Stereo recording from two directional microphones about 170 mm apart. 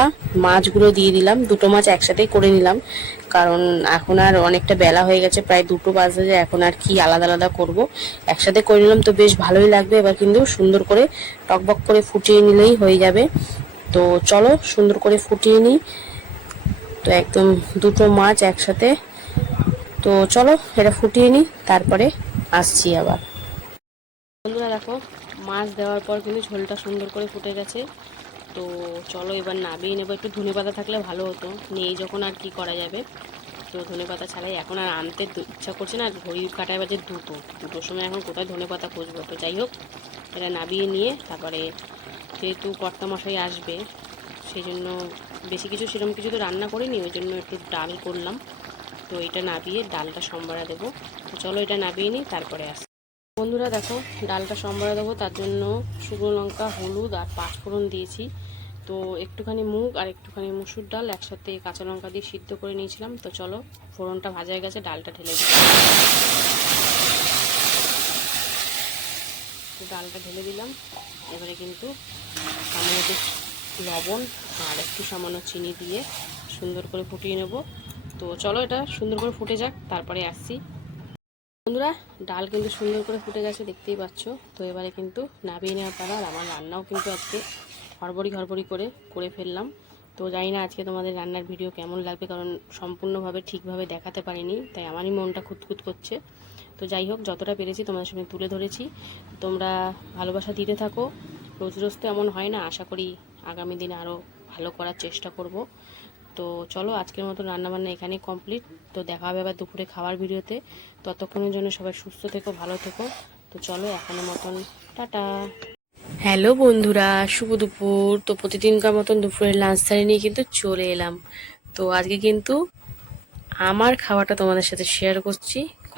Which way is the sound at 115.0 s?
20° left (ahead or behind).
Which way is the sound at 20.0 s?
10° right (ahead or behind).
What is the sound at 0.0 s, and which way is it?
Speech, 10° right (ahead or behind).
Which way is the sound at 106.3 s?
15° left (ahead or behind).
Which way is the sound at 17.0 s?
10° right (ahead or behind).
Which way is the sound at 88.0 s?
15° left (ahead or behind).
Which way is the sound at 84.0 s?
20° left (ahead or behind).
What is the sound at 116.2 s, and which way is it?
Speech, 10° right (ahead or behind).